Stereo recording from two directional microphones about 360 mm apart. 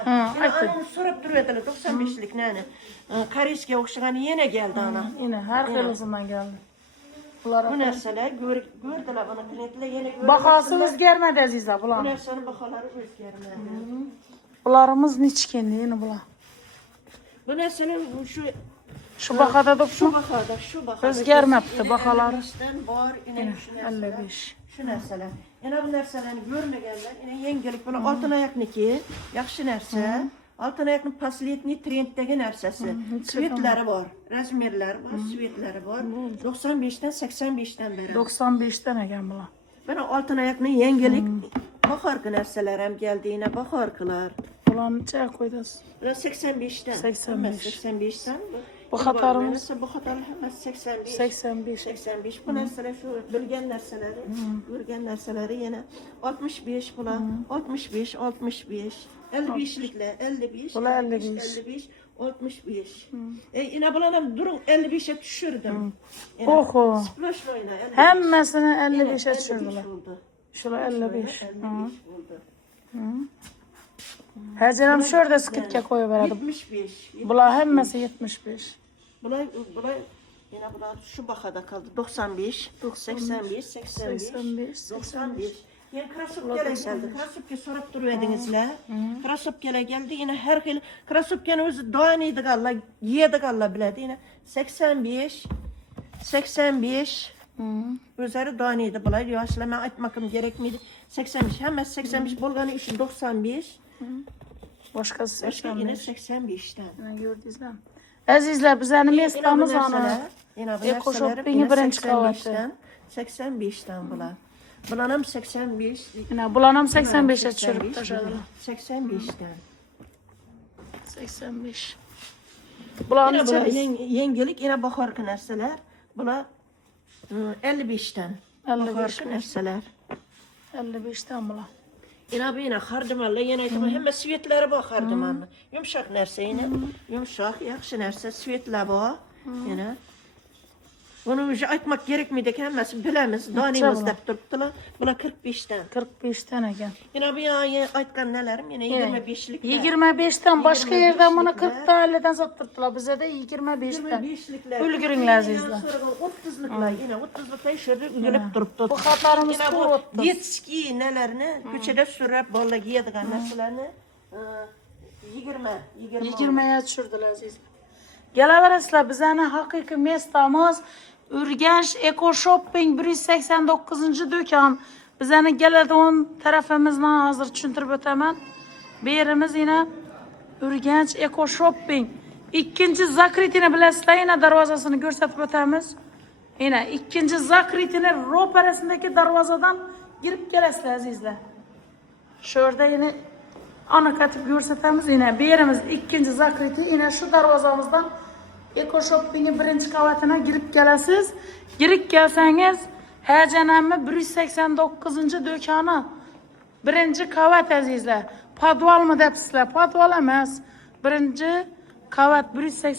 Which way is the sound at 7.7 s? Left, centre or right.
Centre.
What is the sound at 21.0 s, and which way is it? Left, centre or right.
Speech, centre.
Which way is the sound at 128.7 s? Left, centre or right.
Centre.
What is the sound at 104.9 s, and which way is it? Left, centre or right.
A woman's voice, centre.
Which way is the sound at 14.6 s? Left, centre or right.
Centre.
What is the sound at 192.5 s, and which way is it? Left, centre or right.
A woman's voice, centre.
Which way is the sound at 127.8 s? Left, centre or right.
Right.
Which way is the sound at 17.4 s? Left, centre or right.
Left.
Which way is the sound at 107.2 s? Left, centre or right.
Centre.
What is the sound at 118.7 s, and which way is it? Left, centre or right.
Speech, left.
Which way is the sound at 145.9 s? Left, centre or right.
Centre.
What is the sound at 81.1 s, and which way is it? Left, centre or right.
A woman's voice, centre.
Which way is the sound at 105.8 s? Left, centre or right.
Left.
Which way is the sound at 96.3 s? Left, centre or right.
Centre.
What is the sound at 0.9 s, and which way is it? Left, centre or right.
A woman's voice, right.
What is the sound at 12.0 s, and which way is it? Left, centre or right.
A woman's voice, centre.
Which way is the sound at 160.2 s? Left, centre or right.
Right.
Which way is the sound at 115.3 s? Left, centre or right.
Centre.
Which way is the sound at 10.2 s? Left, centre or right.
Centre.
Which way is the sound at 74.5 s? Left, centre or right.
Centre.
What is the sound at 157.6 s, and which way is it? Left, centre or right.
Speech, right.